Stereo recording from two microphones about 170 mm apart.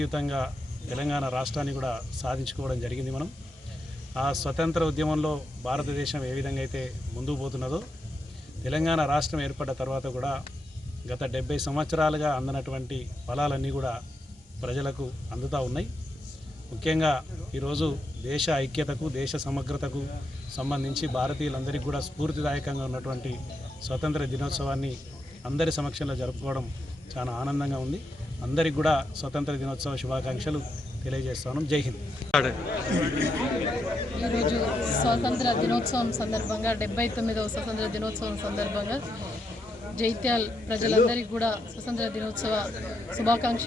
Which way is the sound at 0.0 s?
Centre (ahead or behind).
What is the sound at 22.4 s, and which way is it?
A man's voice, 5° right (ahead or behind).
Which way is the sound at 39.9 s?
10° left (ahead or behind).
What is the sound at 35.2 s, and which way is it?
Speech, 20° left (ahead or behind).